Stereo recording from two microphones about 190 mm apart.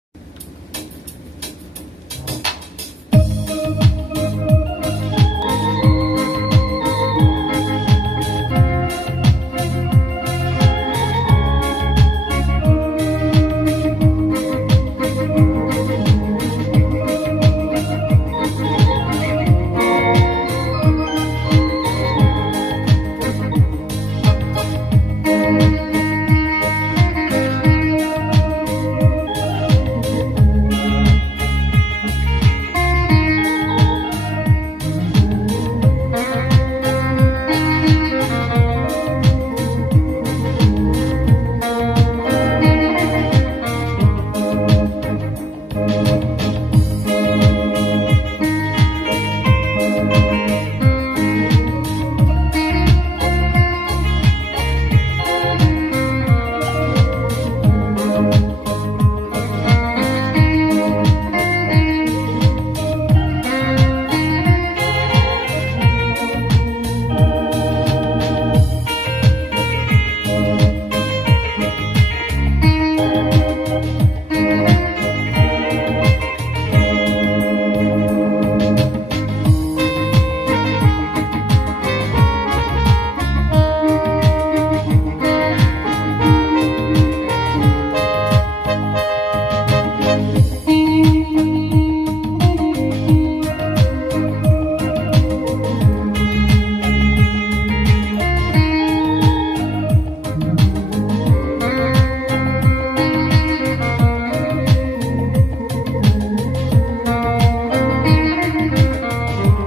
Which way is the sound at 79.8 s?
35° right (ahead or behind).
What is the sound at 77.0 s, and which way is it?
Organ, 30° right (ahead or behind).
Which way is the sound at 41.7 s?
30° right (ahead or behind).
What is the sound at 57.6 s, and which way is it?
Music, 30° right (ahead or behind).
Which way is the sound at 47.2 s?
35° right (ahead or behind).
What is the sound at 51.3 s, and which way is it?
Music, 35° right (ahead or behind).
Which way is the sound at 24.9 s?
35° right (ahead or behind).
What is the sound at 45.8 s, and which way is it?
Music, 35° right (ahead or behind).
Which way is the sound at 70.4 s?
30° right (ahead or behind).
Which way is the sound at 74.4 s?
35° right (ahead or behind).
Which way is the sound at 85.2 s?
35° right (ahead or behind).